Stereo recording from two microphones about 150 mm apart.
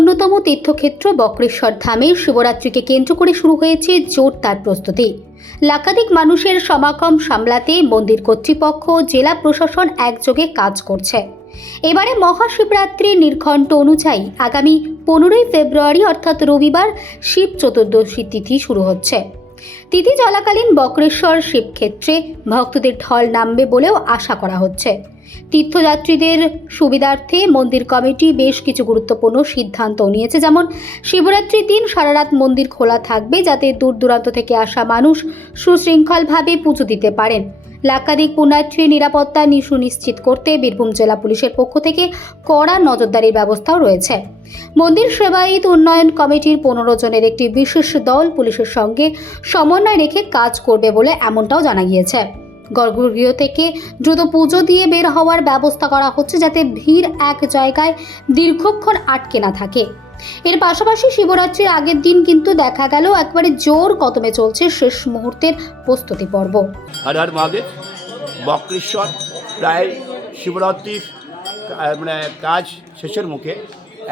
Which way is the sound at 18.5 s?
15° left (ahead or behind).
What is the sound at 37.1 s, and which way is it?
A woman's voice, 20° left (ahead or behind).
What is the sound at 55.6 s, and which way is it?
A woman's voice, 20° left (ahead or behind).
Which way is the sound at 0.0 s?
15° left (ahead or behind).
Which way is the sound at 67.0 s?
10° right (ahead or behind).